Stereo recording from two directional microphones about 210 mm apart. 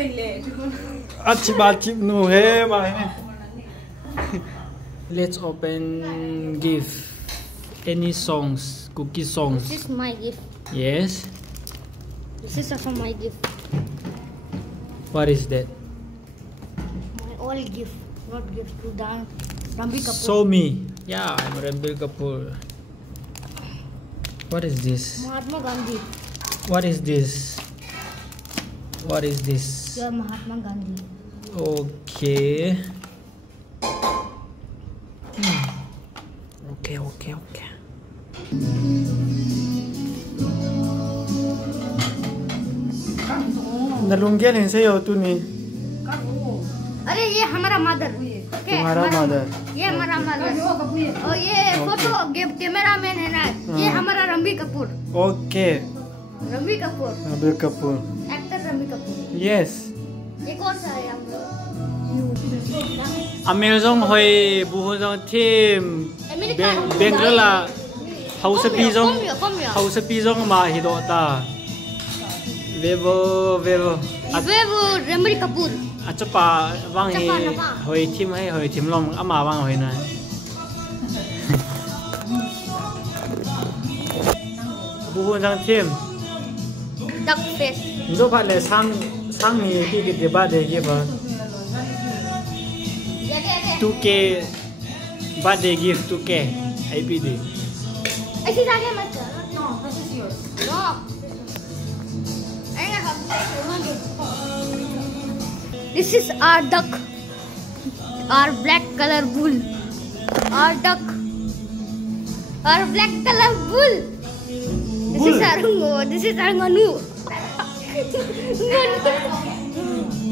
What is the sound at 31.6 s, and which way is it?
Speech, centre (ahead or behind).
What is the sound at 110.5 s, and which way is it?
A woman's voice, 10° right (ahead or behind).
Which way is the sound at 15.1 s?
5° left (ahead or behind).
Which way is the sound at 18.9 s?
35° right (ahead or behind).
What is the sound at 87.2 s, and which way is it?
Speech, centre (ahead or behind).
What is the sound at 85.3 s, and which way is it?
Speech, 5° right (ahead or behind).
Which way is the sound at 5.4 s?
15° left (ahead or behind).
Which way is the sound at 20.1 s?
Centre (ahead or behind).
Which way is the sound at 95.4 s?
5° left (ahead or behind).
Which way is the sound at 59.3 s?
5° left (ahead or behind).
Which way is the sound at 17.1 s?
35° right (ahead or behind).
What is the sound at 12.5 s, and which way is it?
Speech, 30° right (ahead or behind).